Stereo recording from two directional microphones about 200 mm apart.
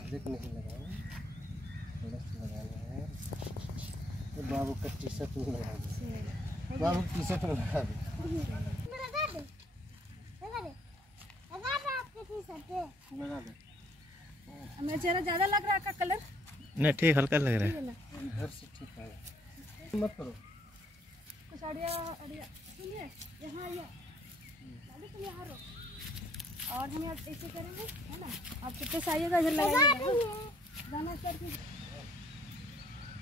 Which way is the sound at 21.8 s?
30° right (ahead or behind).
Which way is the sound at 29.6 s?
20° left (ahead or behind).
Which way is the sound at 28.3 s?
5° right (ahead or behind).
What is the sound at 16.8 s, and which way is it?
Speech, 10° right (ahead or behind).